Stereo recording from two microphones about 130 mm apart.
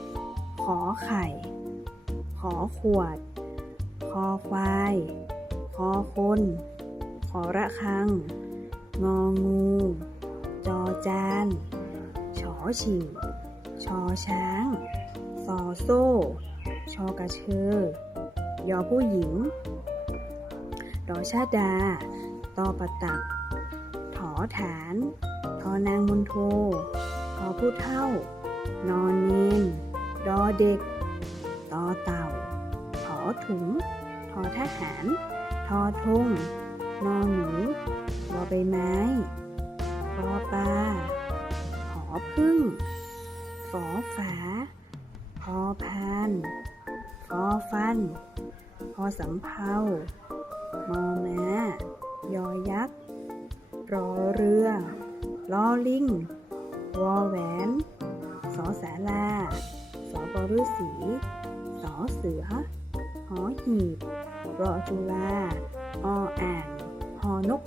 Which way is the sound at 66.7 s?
Centre (ahead or behind).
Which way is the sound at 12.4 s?
25° right (ahead or behind).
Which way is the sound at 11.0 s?
15° right (ahead or behind).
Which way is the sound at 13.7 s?
25° right (ahead or behind).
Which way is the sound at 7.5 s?
15° right (ahead or behind).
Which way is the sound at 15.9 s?
20° right (ahead or behind).